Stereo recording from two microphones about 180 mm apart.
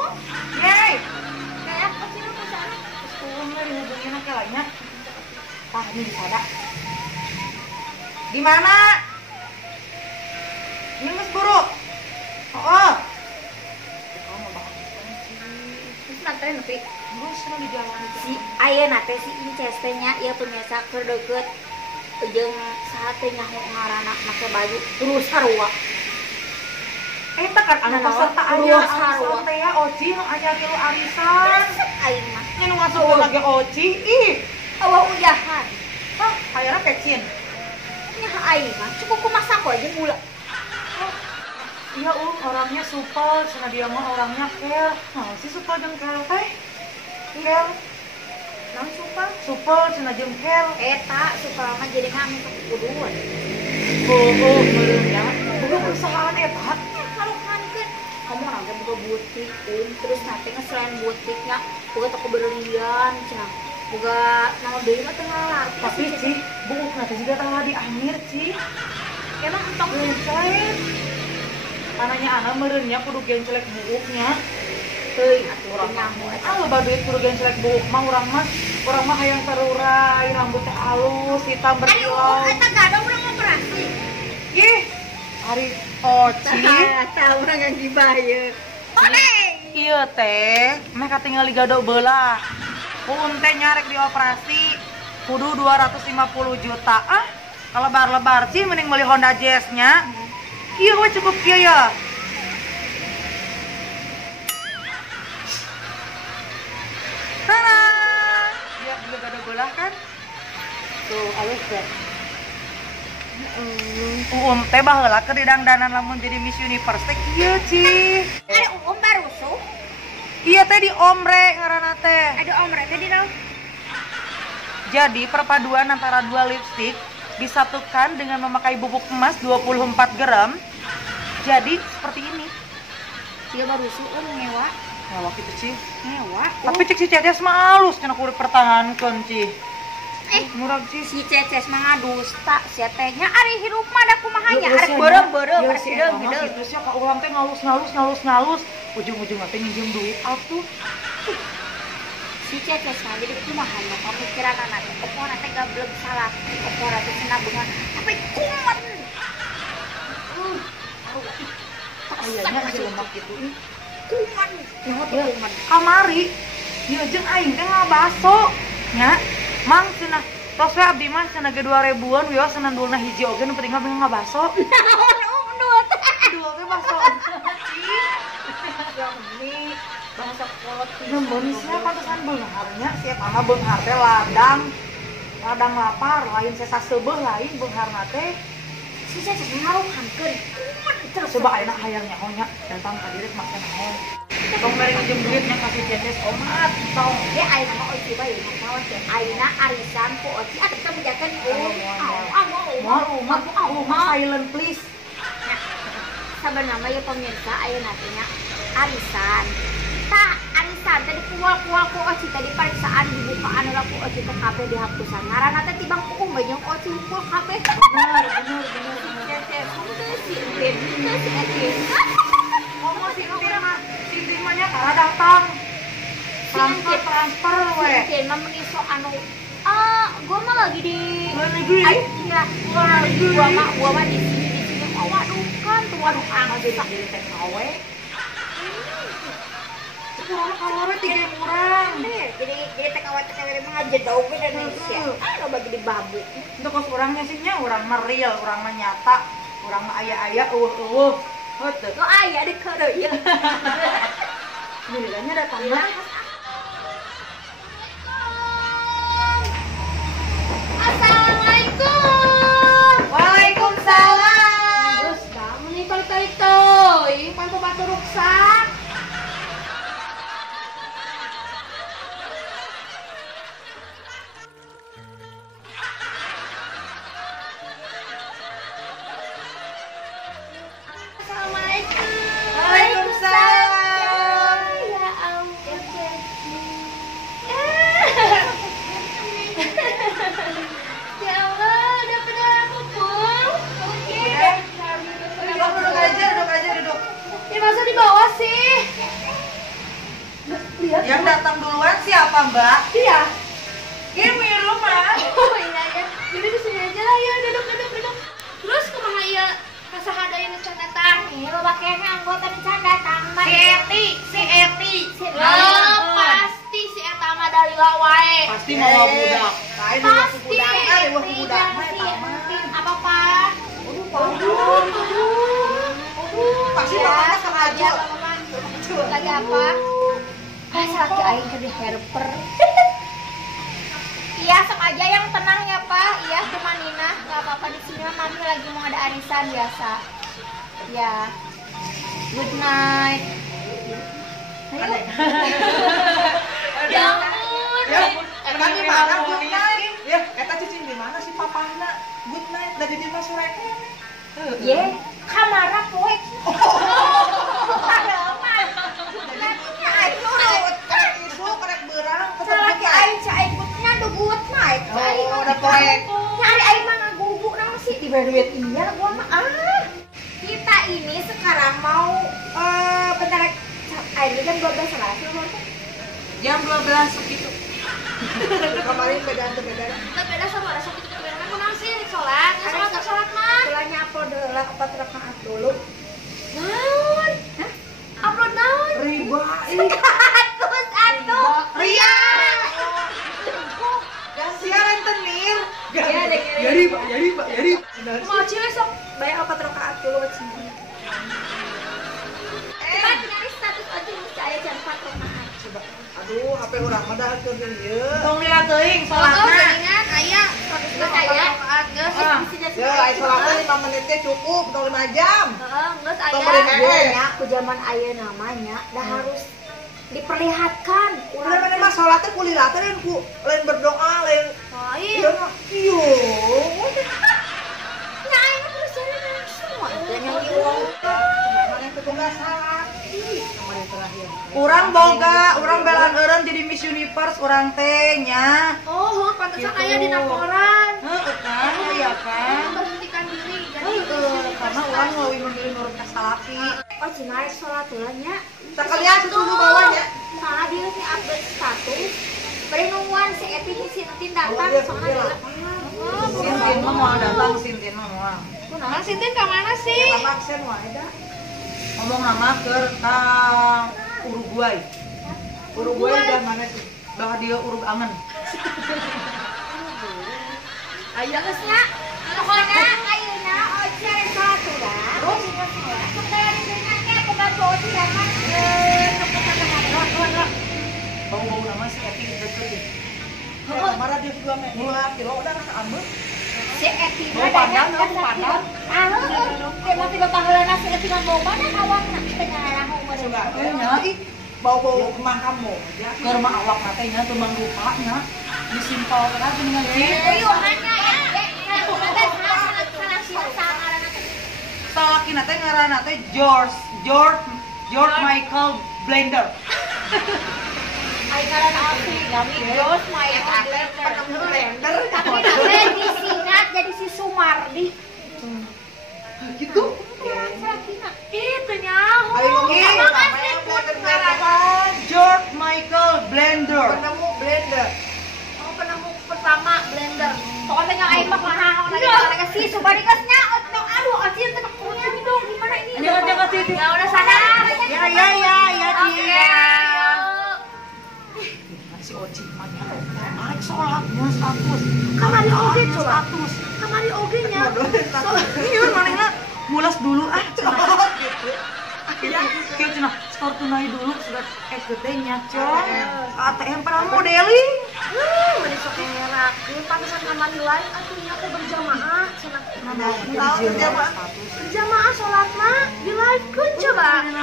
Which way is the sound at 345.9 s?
Centre (ahead or behind).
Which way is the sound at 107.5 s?
15° left (ahead or behind).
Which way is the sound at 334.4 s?
10° right (ahead or behind).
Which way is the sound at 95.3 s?
20° left (ahead or behind).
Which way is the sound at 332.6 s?
10° right (ahead or behind).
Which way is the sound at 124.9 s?
Centre (ahead or behind).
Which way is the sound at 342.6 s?
10° right (ahead or behind).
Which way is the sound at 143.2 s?
Centre (ahead or behind).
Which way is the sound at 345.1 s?
5° left (ahead or behind).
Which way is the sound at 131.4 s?
5° left (ahead or behind).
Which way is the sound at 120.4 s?
15° left (ahead or behind).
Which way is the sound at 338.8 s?
10° right (ahead or behind).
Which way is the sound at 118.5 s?
40° right (ahead or behind).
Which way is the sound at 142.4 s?
15° right (ahead or behind).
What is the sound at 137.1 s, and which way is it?
A woman's voice, 5° left (ahead or behind).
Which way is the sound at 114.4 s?
10° left (ahead or behind).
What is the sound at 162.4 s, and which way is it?
A woman's voice, 5° right (ahead or behind).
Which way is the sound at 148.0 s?
5° left (ahead or behind).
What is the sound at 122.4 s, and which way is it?
A woman's voice, 60° right (ahead or behind).